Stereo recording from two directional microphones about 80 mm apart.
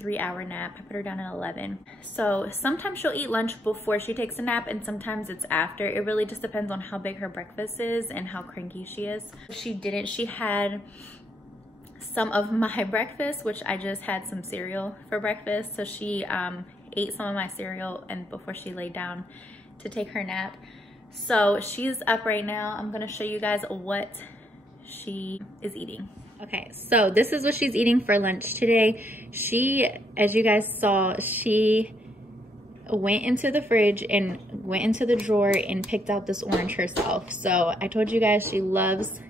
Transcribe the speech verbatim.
three hour nap. I put her down at eleven. So sometimes she'll eat lunch before she takes a nap and sometimes it's after. It really just depends on how big her breakfast is and how cranky she is. She didn't, she had some of my breakfast, which I just had some cereal for breakfast. So she um, ate some of my cereal and before she laid down to take her nap. So she's up right now. I'm gonna show you guys what she is eating. Okay, so this is what she's eating for lunch today. She, as you guys saw, she went into the fridge and went into the drawer and picked out this orange herself. So I told you guys she loves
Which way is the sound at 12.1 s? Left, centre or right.
Centre.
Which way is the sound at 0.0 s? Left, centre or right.
Left.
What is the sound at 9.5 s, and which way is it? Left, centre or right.
A woman's voice, centre.